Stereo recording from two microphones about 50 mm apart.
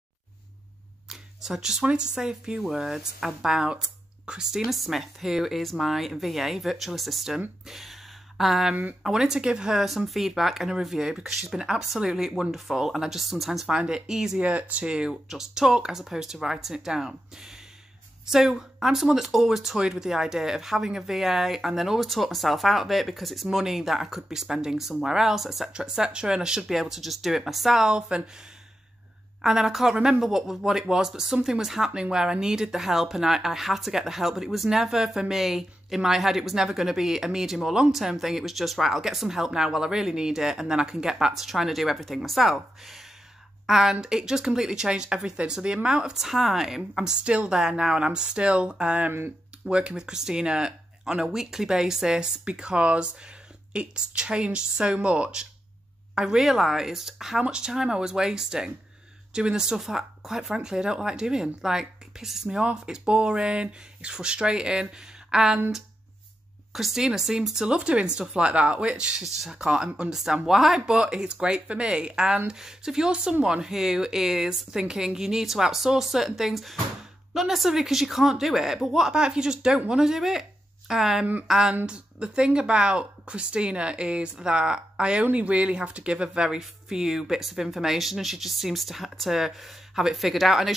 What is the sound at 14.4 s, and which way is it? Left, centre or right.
Speech, right.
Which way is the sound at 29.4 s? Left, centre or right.
Centre.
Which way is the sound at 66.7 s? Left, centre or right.
Centre.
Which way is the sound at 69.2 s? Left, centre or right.
Centre.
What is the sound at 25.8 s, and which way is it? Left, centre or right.
Speech, centre.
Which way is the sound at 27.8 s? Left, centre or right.
Centre.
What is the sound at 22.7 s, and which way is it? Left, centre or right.
Speech, centre.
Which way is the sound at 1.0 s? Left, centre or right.
Centre.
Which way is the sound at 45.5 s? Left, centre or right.
Centre.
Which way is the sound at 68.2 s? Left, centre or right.
Centre.